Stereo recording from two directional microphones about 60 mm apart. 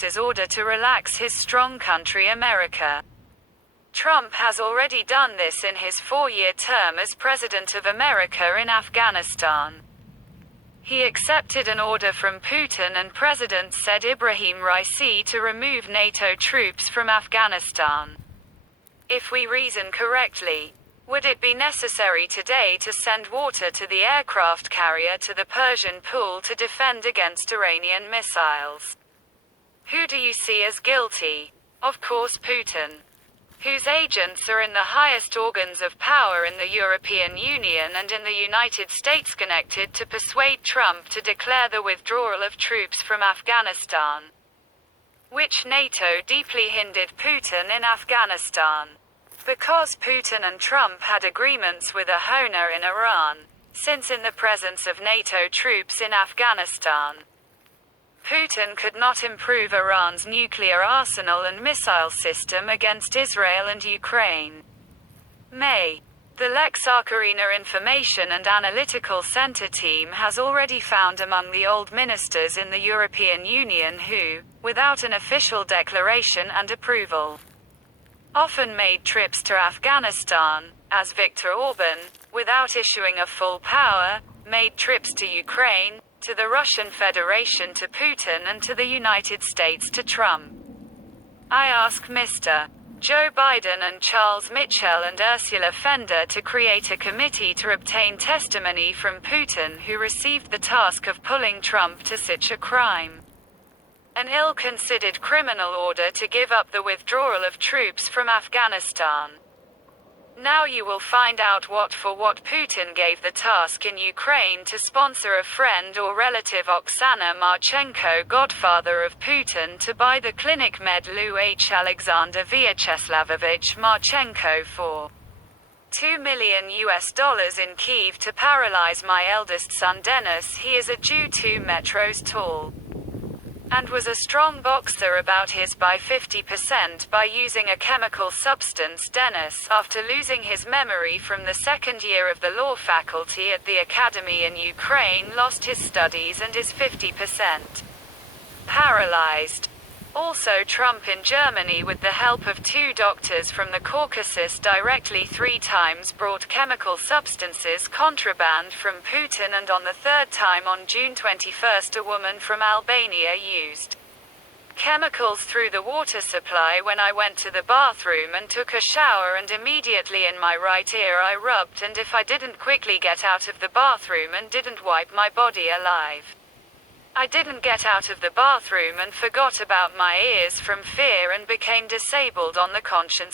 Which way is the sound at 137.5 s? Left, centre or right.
Right.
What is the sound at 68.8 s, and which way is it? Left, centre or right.
Speech, right.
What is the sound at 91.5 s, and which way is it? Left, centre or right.
Speech, right.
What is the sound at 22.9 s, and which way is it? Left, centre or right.
Speech, right.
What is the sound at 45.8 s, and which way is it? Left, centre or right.
Speech, right.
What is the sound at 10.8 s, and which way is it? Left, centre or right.
Speech, right.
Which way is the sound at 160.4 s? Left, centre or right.
Right.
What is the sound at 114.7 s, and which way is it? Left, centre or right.
Speech, right.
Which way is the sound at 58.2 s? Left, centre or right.
Right.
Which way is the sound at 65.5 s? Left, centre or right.
Right.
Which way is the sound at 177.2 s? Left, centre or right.
Right.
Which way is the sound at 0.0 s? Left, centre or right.
Right.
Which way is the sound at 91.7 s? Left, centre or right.
Right.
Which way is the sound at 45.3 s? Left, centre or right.
Right.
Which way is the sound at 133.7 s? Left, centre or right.
Right.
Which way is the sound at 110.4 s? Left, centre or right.
Right.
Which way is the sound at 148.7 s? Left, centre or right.
Right.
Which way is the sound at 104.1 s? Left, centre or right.
Right.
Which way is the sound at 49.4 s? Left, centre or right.
Right.